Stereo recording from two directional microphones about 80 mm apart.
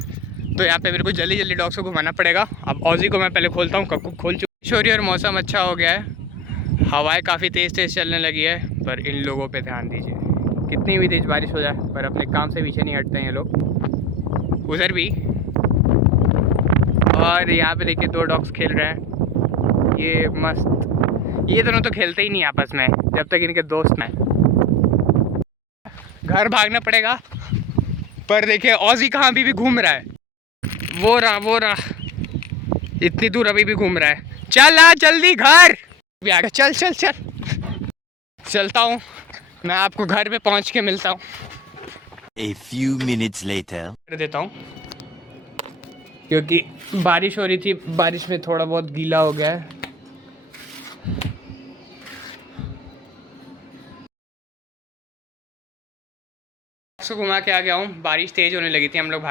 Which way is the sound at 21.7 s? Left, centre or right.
Right.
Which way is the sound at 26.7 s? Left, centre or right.
Right.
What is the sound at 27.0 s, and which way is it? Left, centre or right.
Speech, right.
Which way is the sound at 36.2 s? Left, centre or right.
Right.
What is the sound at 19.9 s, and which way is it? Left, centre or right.
Speech, right.